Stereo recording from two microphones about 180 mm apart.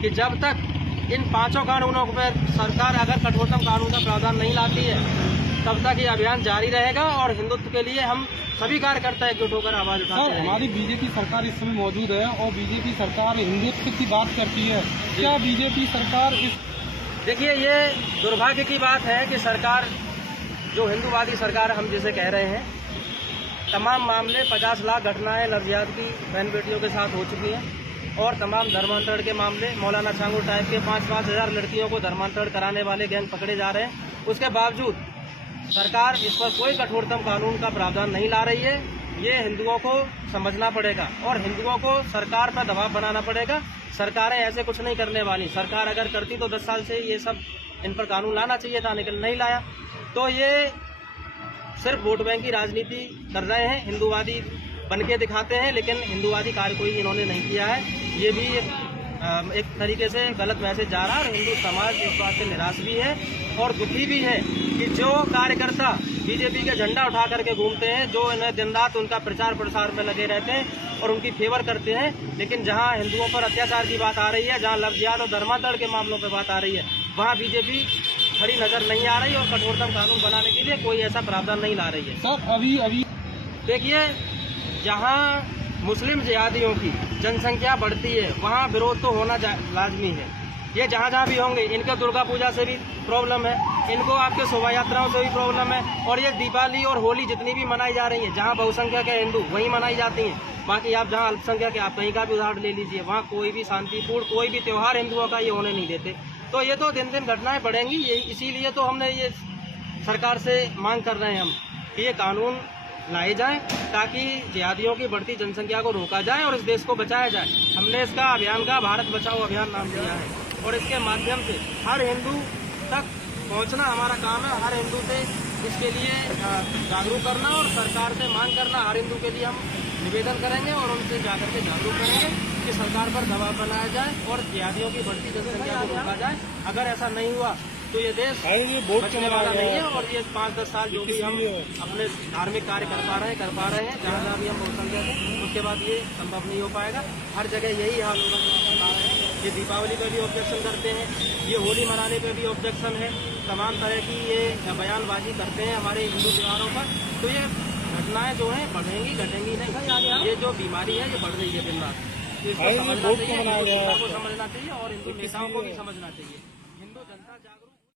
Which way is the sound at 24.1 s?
10° right (ahead or behind).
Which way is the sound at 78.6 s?
10° right (ahead or behind).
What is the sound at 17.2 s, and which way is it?
Speech, 10° right (ahead or behind).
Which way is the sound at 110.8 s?
10° right (ahead or behind).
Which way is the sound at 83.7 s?
10° right (ahead or behind).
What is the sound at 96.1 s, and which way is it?
A man's voice, 10° right (ahead or behind).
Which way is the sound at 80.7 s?
10° right (ahead or behind).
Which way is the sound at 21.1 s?
10° right (ahead or behind).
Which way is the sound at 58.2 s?
10° right (ahead or behind).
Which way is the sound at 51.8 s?
15° right (ahead or behind).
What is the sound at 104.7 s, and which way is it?
A man's voice, 15° right (ahead or behind).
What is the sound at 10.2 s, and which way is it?
Speech, 35° right (ahead or behind).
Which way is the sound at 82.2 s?
30° right (ahead or behind).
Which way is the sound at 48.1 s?
15° right (ahead or behind).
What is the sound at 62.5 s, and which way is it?
Speech, 10° right (ahead or behind).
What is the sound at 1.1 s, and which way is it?
Speech, centre (ahead or behind).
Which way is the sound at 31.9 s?
10° right (ahead or behind).